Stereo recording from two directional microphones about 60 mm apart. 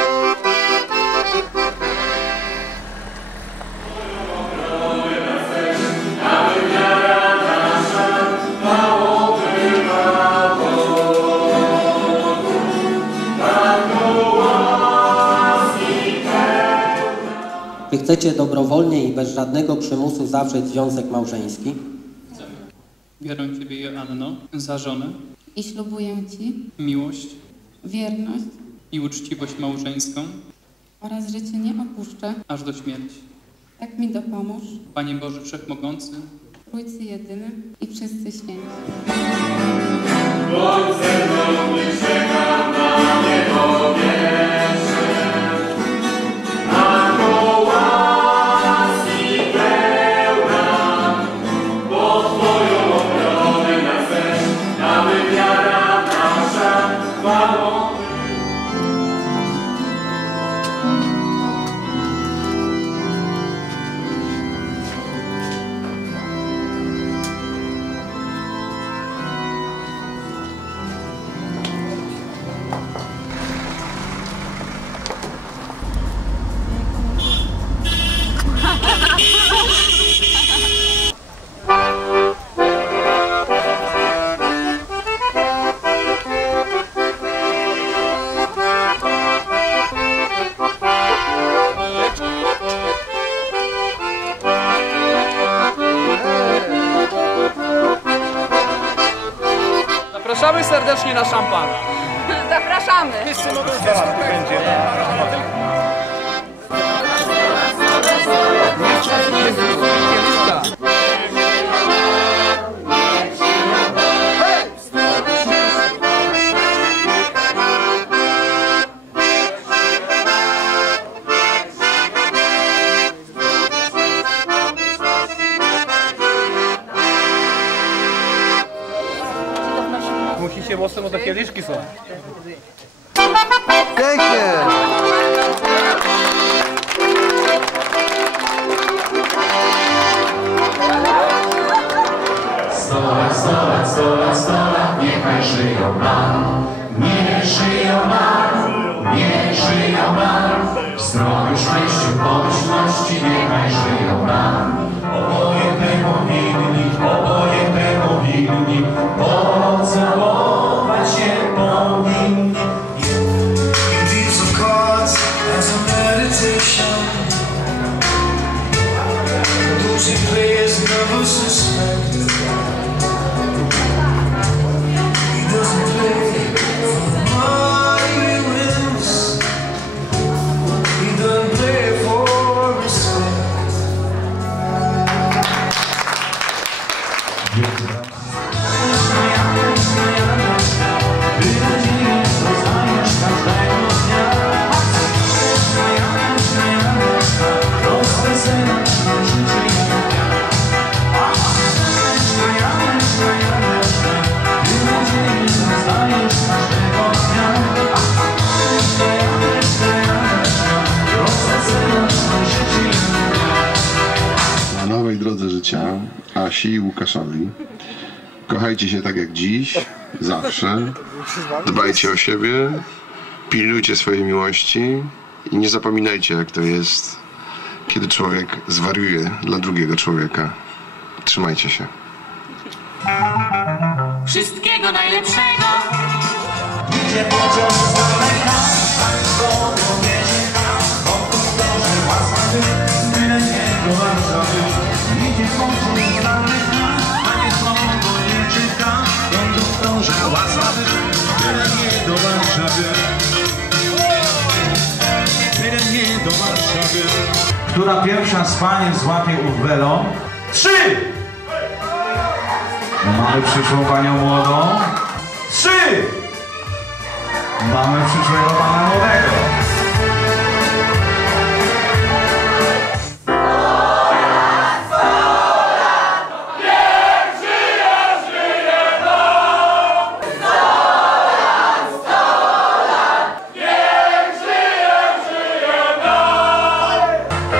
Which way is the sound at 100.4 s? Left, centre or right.
Centre.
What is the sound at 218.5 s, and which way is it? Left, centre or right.
Speech, right.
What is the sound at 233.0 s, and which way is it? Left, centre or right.
Music, left.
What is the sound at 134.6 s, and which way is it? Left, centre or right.
Music, centre.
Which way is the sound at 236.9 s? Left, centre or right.
Centre.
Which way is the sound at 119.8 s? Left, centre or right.
Right.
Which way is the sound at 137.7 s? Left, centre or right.
Right.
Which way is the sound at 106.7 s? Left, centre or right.
Right.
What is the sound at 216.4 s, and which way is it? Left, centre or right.
Speech, right.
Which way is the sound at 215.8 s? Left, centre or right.
Centre.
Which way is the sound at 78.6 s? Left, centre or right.
Centre.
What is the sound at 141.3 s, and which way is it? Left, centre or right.
Music, centre.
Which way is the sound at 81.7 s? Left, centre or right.
Centre.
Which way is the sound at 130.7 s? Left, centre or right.
Right.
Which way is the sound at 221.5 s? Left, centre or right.
Left.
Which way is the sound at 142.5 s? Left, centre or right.
Centre.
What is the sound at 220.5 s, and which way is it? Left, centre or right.
Speech, right.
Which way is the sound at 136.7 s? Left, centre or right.
Centre.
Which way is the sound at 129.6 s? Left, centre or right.
Centre.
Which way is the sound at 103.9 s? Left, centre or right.
Right.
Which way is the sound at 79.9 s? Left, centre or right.
Right.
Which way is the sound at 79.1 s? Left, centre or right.
Left.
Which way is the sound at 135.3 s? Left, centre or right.
Right.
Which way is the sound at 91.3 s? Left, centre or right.
Centre.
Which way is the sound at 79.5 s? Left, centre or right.
Centre.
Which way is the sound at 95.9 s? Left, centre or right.
Right.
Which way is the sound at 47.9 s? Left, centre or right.
Centre.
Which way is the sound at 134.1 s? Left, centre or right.
Centre.